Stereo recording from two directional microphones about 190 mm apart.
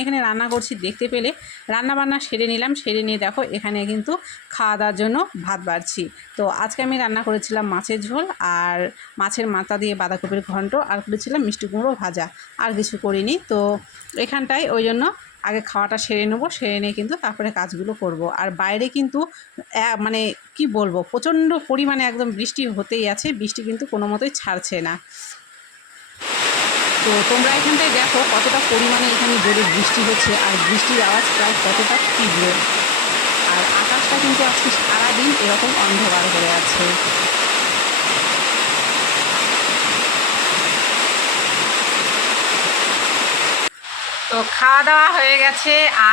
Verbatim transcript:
এখানে রান্না করছি দেখতে পেলে। রান্না বান্না সেরে নিলাম, সেরে নিয়ে দেখো এখানে কিন্তু খাওয়া দাওয়ার জন্য ভাত বাড়ছি। তো আজকে আমি রান্না করেছিলাম মাছের ঝোল আর মাছের মাথা দিয়ে বাঁধাকপির ঘন্ট, আর করেছিলাম মিষ্টি কুমড়ো ভাজা, আর কিছু করিনি। তো এখানটায় ওই জন্য আগে খাওয়াটা সেরে নেবো, সেরে নিয়ে কিন্তু তারপরে কাজগুলো করব। আর বাইরে কিন্তু মানে কি বলবো, প্রচণ্ড পরিমাণে একদম বৃষ্টি হতেই আছে, বৃষ্টি কিন্তু কোনো মতোই ছাড়ছে না। তো তোমরা এখানটায় দেখো কতটা পরিমাণে এখানে জোরে বৃষ্টি হচ্ছে, আর বৃষ্টির আওয়াজ প্রায় কতটা তীব্র। আর আকাশটা কিন্তু আজকে সারাদিন এরকম অন্ধকার হয়ে আছে। তো খাওয়া দাওয়া হয়ে গেছে।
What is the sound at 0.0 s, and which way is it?
Speech, 30° left (ahead or behind).